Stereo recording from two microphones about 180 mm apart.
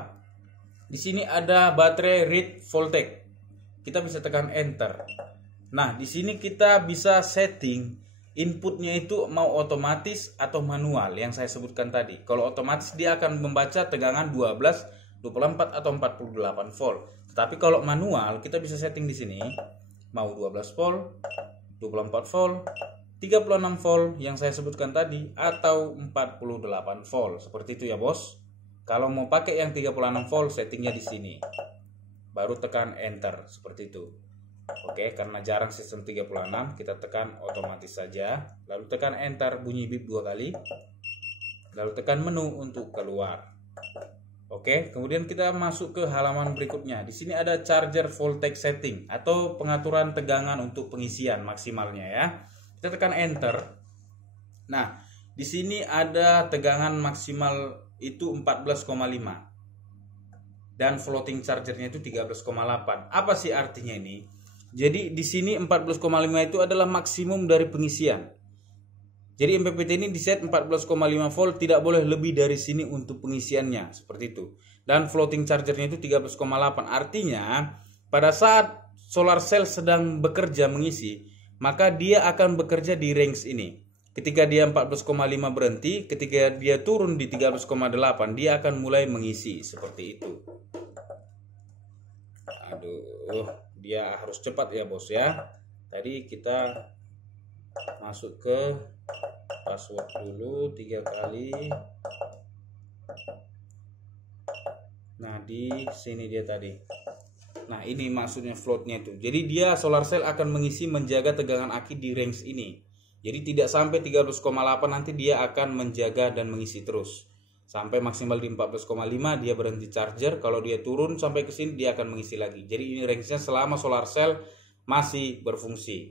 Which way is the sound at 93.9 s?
35° right (ahead or behind).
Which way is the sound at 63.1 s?
35° right (ahead or behind).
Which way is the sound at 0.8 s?
30° right (ahead or behind).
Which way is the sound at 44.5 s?
35° right (ahead or behind).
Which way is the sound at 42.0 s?
30° right (ahead or behind).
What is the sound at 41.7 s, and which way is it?
Speech, 30° right (ahead or behind).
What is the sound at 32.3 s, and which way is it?
Speech, 30° right (ahead or behind).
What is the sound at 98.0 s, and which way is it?
A man's voice, 30° right (ahead or behind).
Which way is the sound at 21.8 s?
30° right (ahead or behind).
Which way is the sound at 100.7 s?
35° right (ahead or behind).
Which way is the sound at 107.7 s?
40° right (ahead or behind).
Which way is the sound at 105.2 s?
35° right (ahead or behind).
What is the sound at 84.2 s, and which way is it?
A man's voice, 35° right (ahead or behind).